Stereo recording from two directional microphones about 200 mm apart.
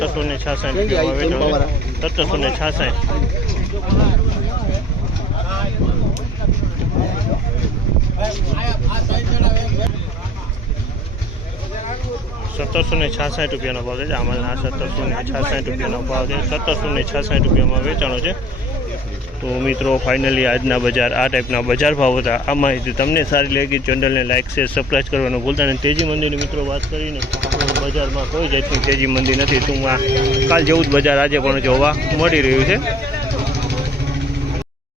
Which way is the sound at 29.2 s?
50° right (ahead or behind).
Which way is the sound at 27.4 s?
70° right (ahead or behind).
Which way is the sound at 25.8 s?
25° right (ahead or behind).